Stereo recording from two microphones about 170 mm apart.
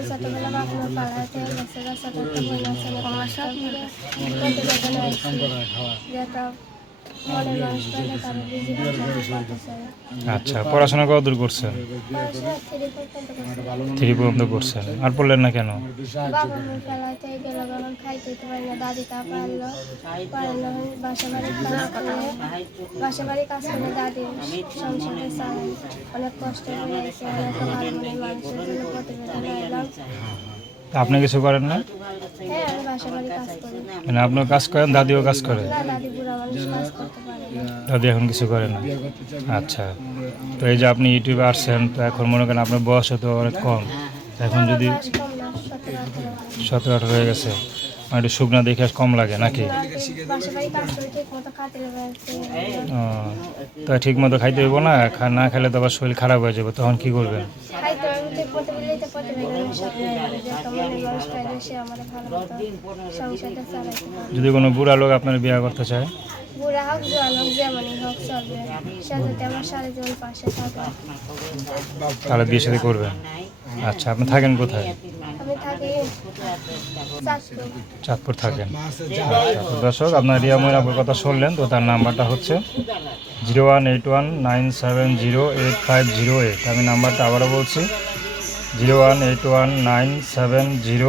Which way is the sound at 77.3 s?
15° left (ahead or behind).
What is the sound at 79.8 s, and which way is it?
A man's voice, 5° left (ahead or behind).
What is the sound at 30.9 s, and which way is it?
Speech, centre (ahead or behind).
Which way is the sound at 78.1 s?
5° right (ahead or behind).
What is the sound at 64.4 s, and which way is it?
Speech, 5° right (ahead or behind).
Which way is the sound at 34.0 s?
5° right (ahead or behind).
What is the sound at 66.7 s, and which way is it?
Speech, 20° left (ahead or behind).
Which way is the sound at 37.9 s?
10° right (ahead or behind).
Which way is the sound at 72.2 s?
5° right (ahead or behind).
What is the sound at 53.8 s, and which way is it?
Speech, 5° right (ahead or behind).